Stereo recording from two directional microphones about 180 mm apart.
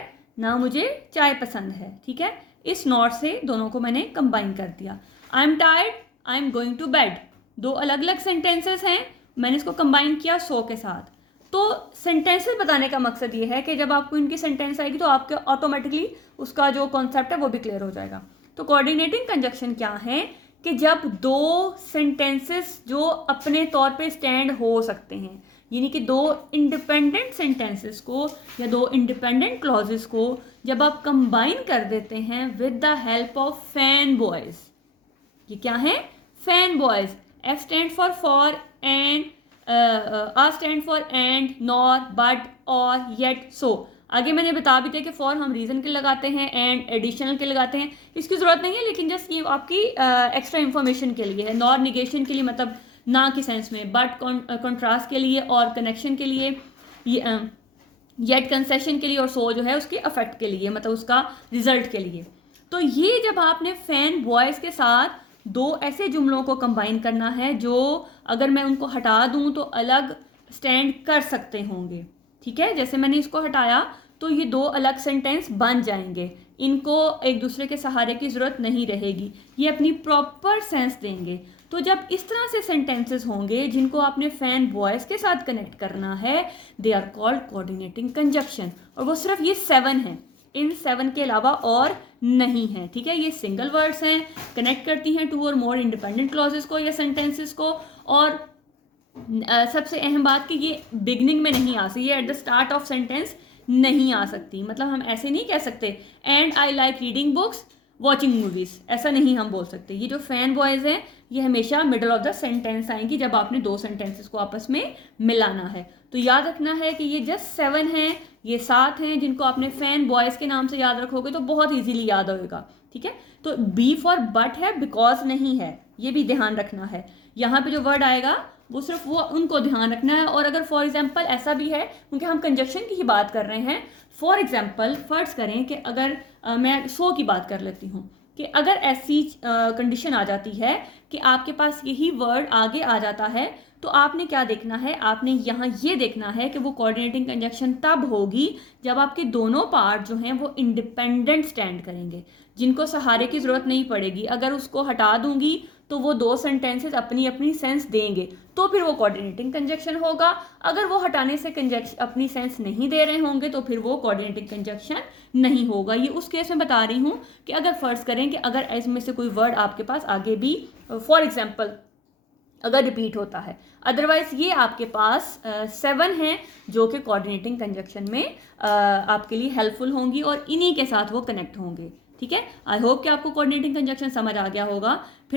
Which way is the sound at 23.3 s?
20° left (ahead or behind).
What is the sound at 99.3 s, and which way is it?
A woman's voice, 25° left (ahead or behind).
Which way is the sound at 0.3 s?
20° left (ahead or behind).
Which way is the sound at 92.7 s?
25° left (ahead or behind).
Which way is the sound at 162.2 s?
20° left (ahead or behind).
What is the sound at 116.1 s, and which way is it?
A woman's voice, 25° left (ahead or behind).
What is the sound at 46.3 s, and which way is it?
Speech, 25° left (ahead or behind).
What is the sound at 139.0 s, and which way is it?
A woman's voice, 25° left (ahead or behind).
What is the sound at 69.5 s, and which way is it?
A woman's voice, 30° left (ahead or behind).